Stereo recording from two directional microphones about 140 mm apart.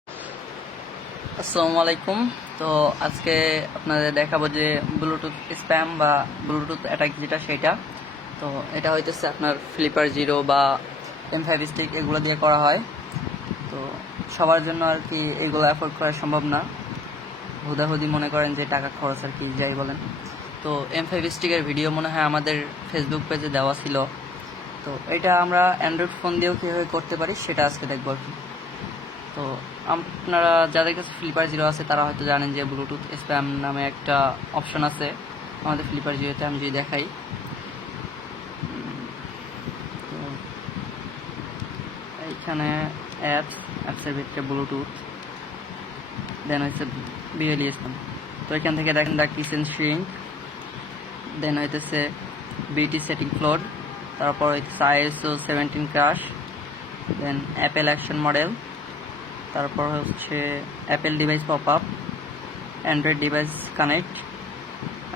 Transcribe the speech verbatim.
আসসালামু আলাইকুম। তো আজকে আপনাদের দেখাবো যে ব্লুটুথ স্প্যাম বা ব্লুটুথ অ্যাটাক যেটা সেটা। তো এটা হইতেছে আপনার ফ্লিপার জিরো বা এম ফাইভ স্টিক এগুলো দিয়ে করা হয়। তো সবার জন্য আর কি এগুলো অ্যাফোর্ড করা সম্ভব না, হুদাহুদি মনে করেন যে টাকা খরচ আর কি যাই বলেন। তো এম ফাইভ স্টিকের ভিডিও মনে হয় আমাদের ফেসবুক পেজে দেওয়া ছিল। তো এটা আমরা অ্যান্ড্রয়েড ফোন দিয়েও কীভাবে করতে পারি সেটা আজকে দেখবো আর কি। তো আপনারা যাদের কাছে ফ্লিপার জিরো আছে তারা হয়তো জানেন যে ব্লুটুথ স্প্যাম নামে একটা অপশন আছে আমাদের ফ্লিপার জিরোতে। আমি যদি দেখাই, তো এইখানে অ্যাপস অ্যাপসের ভিতরে ব্লুটুথ, দেন হচ্ছে বিএলই স্প্যাম। তো এখান থেকে দেখেন দ্য কিচেন শ্রিঙ্ক, দেন হইতেছে বিটি সেটিং ফ্লোর, তারপর হইতেছে আইএসও সেভেন্টিন ক্রাশ, দেন অ্যাপেল অ্যাকশন মডেল, তারপর হচ্ছে Apple device pop up, Android device connect,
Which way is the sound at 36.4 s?
25° right (ahead or behind).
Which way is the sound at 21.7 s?
Centre (ahead or behind).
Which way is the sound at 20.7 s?
5° right (ahead or behind).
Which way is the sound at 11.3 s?
20° right (ahead or behind).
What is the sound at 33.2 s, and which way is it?
A man's voice, 5° right (ahead or behind).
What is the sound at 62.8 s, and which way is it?
Speech, 20° right (ahead or behind).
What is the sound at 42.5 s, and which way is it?
Speech, 10° right (ahead or behind).